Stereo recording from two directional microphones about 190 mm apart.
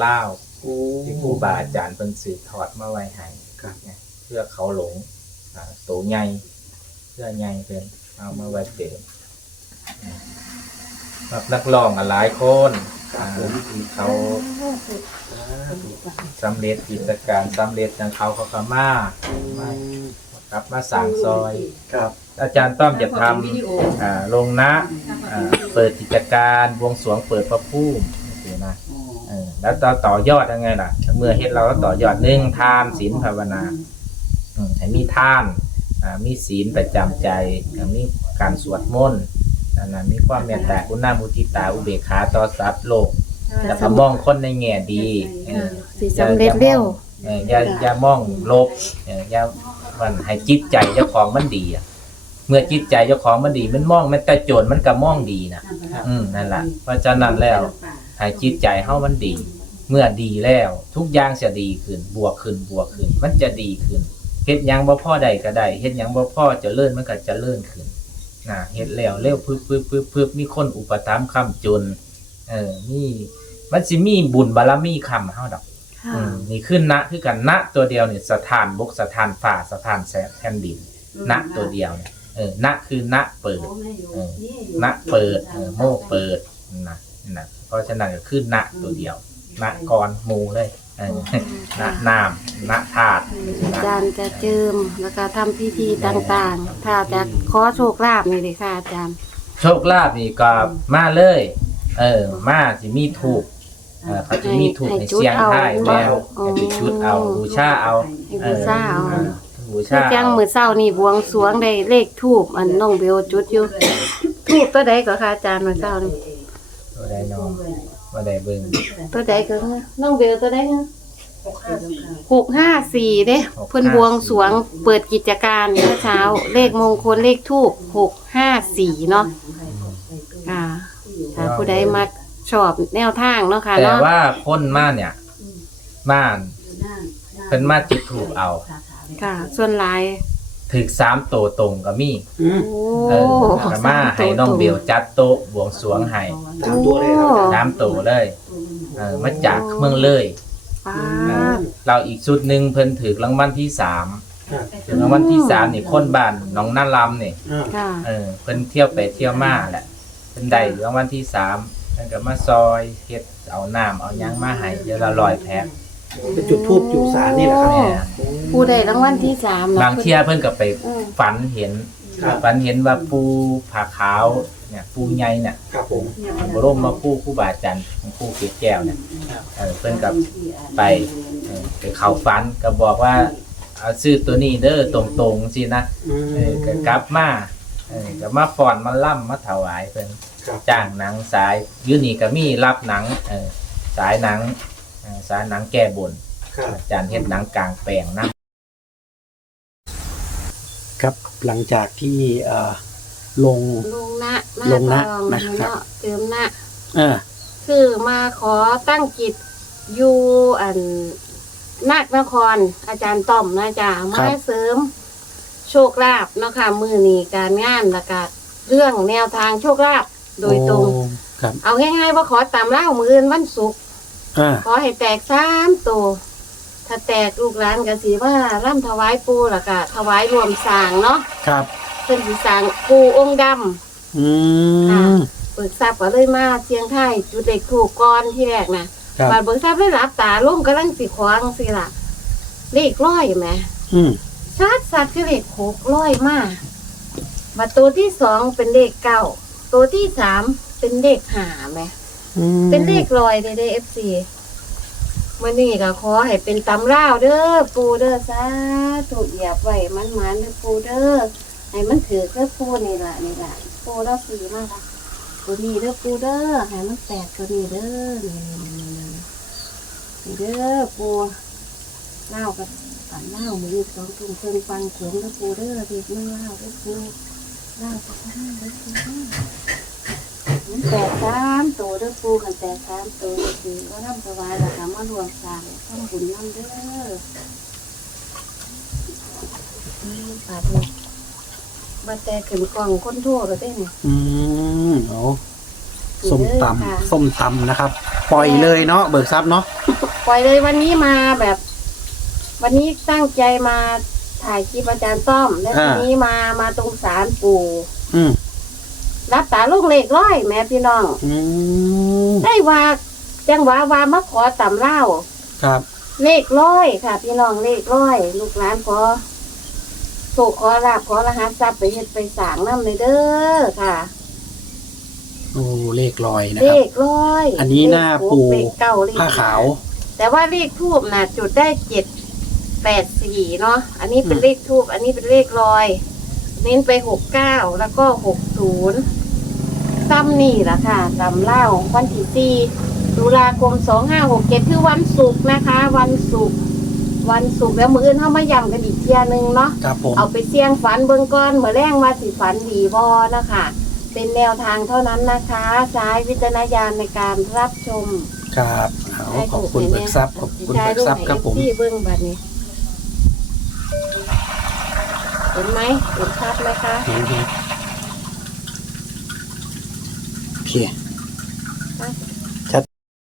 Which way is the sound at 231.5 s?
25° left (ahead or behind).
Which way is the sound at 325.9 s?
25° left (ahead or behind).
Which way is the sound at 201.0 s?
30° left (ahead or behind).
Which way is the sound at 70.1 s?
5° right (ahead or behind).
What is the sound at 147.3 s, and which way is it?
Speech, 10° left (ahead or behind).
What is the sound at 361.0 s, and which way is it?
Speech, 25° left (ahead or behind).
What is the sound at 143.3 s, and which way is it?
Speech, 5° left (ahead or behind).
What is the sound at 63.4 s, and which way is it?
Speech, centre (ahead or behind).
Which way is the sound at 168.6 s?
20° left (ahead or behind).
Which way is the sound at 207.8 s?
Centre (ahead or behind).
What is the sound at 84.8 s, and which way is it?
Speech, 5° right (ahead or behind).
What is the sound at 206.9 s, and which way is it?
Mantra, 25° left (ahead or behind).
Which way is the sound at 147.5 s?
10° right (ahead or behind).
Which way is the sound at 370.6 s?
25° left (ahead or behind).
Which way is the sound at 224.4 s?
25° left (ahead or behind).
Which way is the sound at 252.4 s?
15° left (ahead or behind).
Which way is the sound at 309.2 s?
10° left (ahead or behind).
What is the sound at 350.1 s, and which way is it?
A woman's voice, 15° left (ahead or behind).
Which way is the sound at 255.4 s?
Centre (ahead or behind).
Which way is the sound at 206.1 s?
Centre (ahead or behind).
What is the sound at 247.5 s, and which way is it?
Speech, 15° left (ahead or behind).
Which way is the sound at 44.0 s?
5° right (ahead or behind).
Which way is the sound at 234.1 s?
25° left (ahead or behind).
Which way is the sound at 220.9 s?
25° left (ahead or behind).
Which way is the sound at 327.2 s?
25° left (ahead or behind).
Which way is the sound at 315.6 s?
25° left (ahead or behind).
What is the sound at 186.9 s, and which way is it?
Speech, 5° right (ahead or behind).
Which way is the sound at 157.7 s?
10° left (ahead or behind).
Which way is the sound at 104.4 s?
Centre (ahead or behind).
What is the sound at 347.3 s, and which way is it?
Speech, 15° left (ahead or behind).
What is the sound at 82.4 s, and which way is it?
Speech, 5° right (ahead or behind).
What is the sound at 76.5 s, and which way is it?
Speech, 5° right (ahead or behind).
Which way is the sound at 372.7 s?
10° left (ahead or behind).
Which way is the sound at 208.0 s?
25° left (ahead or behind).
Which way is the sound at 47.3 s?
5° right (ahead or behind).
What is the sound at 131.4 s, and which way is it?
A woman's voice, 5° left (ahead or behind).